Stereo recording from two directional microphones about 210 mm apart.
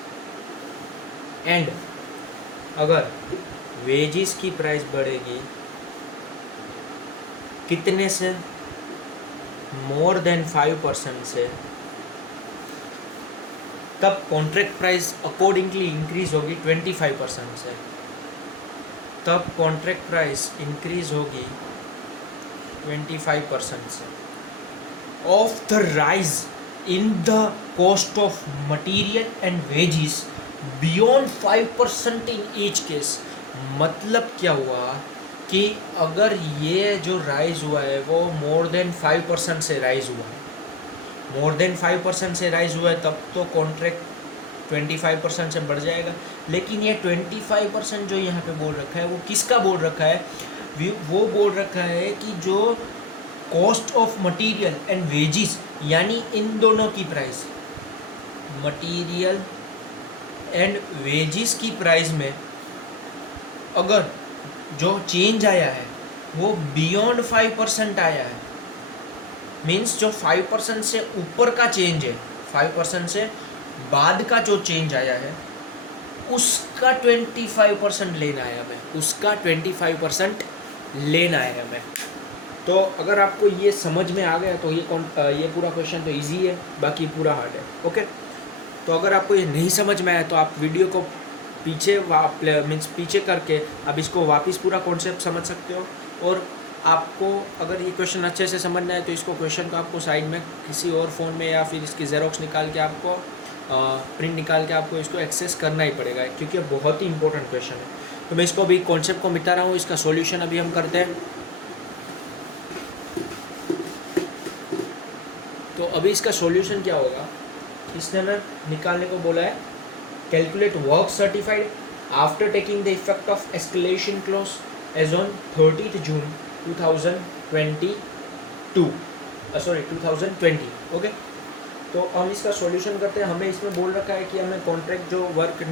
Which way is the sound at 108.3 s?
55° left (ahead or behind).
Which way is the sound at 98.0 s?
55° left (ahead or behind).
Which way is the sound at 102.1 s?
60° left (ahead or behind).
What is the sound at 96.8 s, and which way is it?
Speech, 55° left (ahead or behind).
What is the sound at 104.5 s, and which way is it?
Speech, 60° left (ahead or behind).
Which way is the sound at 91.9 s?
55° left (ahead or behind).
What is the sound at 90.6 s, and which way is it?
Speech, 60° left (ahead or behind).